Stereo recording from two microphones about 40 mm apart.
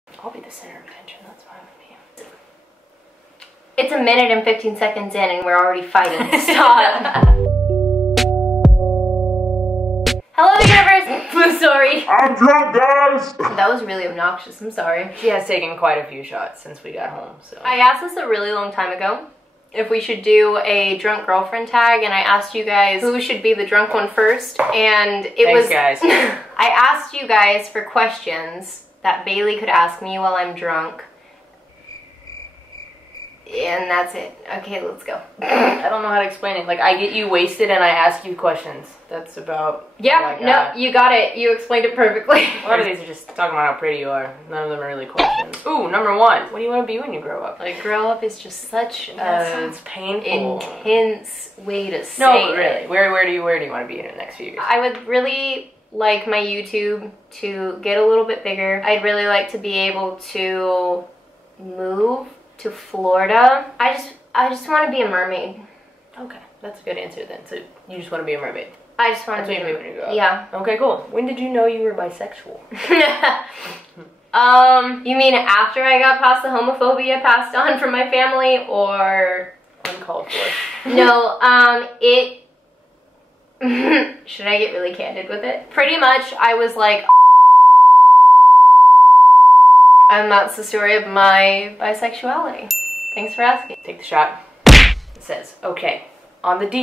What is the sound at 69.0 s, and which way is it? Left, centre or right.
A woman's voice, centre.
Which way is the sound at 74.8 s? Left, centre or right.
Centre.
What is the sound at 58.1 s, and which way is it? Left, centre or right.
A woman's voice, centre.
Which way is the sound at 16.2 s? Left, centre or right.
Right.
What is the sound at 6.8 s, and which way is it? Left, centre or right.
Speech, right.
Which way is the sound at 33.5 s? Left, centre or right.
Centre.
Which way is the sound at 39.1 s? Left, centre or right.
Centre.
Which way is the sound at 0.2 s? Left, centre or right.
Centre.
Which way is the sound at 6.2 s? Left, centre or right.
Centre.